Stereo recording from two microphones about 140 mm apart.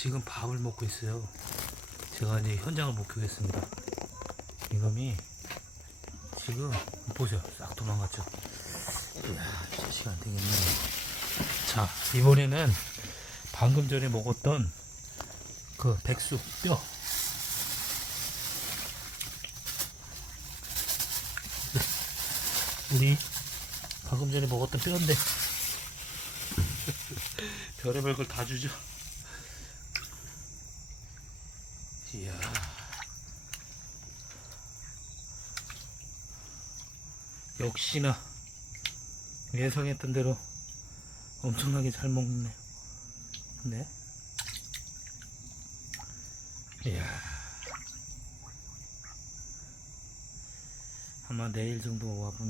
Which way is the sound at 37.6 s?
5° right (ahead or behind).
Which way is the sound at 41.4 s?
15° right (ahead or behind).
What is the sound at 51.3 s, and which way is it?
Speech, 15° right (ahead or behind).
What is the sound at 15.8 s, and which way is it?
Speech, 25° right (ahead or behind).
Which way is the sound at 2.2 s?
10° right (ahead or behind).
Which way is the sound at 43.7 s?
15° right (ahead or behind).